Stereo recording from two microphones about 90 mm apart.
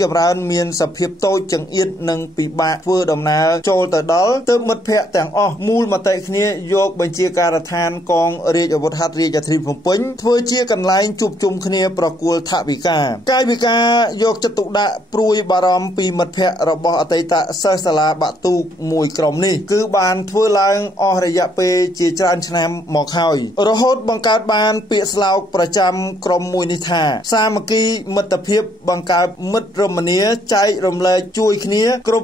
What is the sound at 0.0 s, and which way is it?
A man's voice, 40° left (ahead or behind).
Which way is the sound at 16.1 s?
50° left (ahead or behind).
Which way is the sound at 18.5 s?
40° left (ahead or behind).